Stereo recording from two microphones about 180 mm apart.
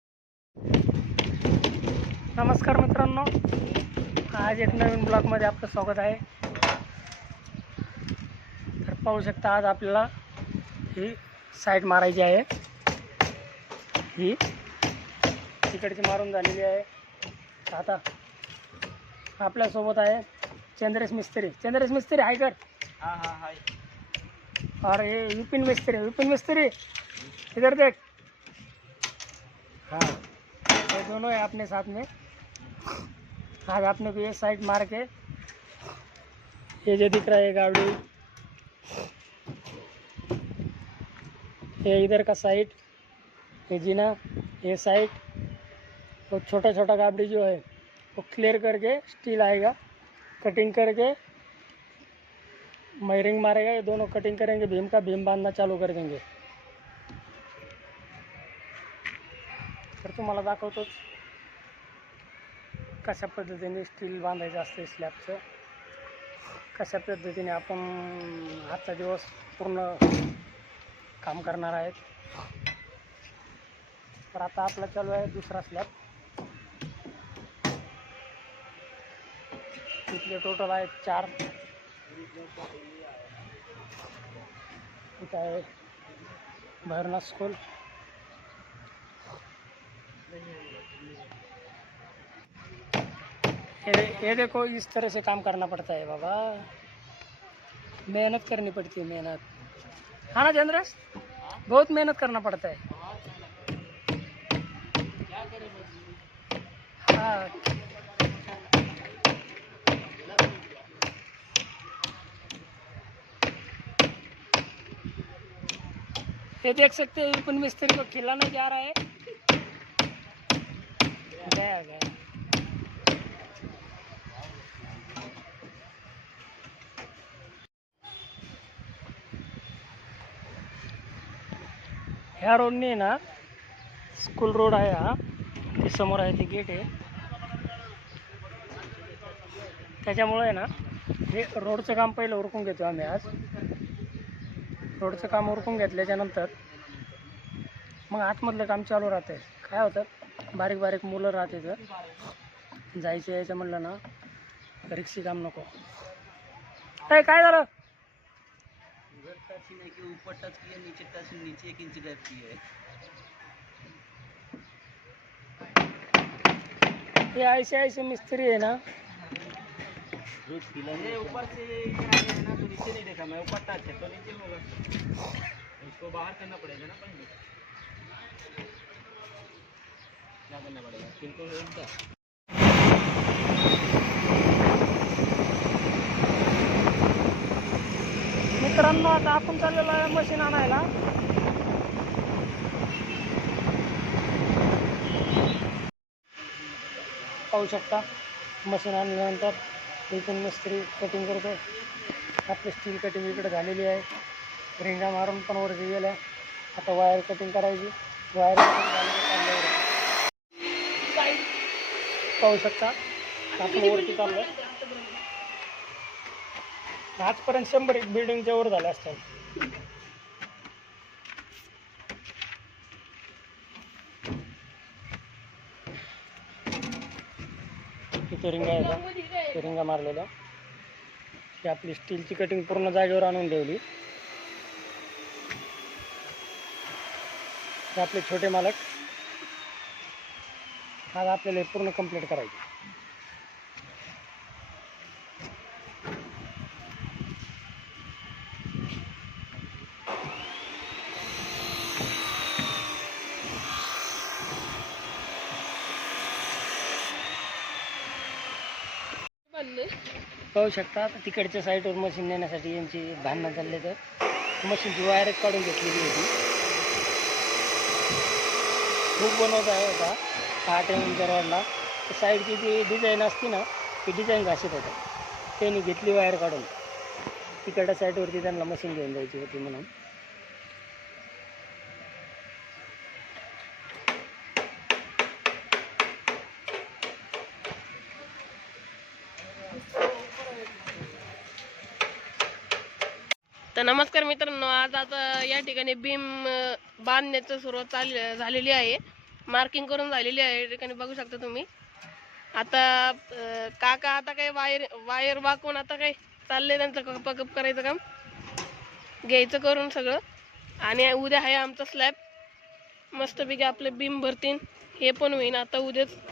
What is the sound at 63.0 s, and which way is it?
A man's voice, 15° right (ahead or behind).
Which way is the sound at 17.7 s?
20° right (ahead or behind).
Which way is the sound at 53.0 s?
30° right (ahead or behind).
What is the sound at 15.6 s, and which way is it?
Speech, 5° left (ahead or behind).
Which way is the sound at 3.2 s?
40° left (ahead or behind).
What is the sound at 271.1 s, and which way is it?
Speech, centre (ahead or behind).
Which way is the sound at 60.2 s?
10° right (ahead or behind).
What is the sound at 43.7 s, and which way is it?
Speech, 20° right (ahead or behind).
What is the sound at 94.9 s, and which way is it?
Speech, 30° right (ahead or behind).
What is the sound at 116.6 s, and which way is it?
Speech, 35° right (ahead or behind).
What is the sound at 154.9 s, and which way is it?
Speech, 30° right (ahead or behind).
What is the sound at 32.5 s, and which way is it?
Dog, 20° right (ahead or behind).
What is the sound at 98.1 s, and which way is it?
Speech, 35° right (ahead or behind).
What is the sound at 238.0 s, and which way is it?
Speech, centre (ahead or behind).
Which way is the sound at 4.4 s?
5° right (ahead or behind).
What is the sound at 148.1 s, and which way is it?
Speech, 25° right (ahead or behind).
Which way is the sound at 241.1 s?
5° right (ahead or behind).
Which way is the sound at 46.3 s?
30° right (ahead or behind).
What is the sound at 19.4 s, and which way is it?
Speech, 25° right (ahead or behind).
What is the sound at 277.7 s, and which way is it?
Speech, 10° right (ahead or behind).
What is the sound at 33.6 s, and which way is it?
Speech, 15° right (ahead or behind).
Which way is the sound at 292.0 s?
Centre (ahead or behind).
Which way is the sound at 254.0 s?
20° right (ahead or behind).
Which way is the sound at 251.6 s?
35° right (ahead or behind).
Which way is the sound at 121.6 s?
35° right (ahead or behind).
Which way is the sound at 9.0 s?
Centre (ahead or behind).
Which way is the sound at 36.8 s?
30° right (ahead or behind).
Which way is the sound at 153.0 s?
25° right (ahead or behind).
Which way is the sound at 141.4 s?
15° right (ahead or behind).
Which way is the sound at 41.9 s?
40° right (ahead or behind).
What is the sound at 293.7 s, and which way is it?
Speech, centre (ahead or behind).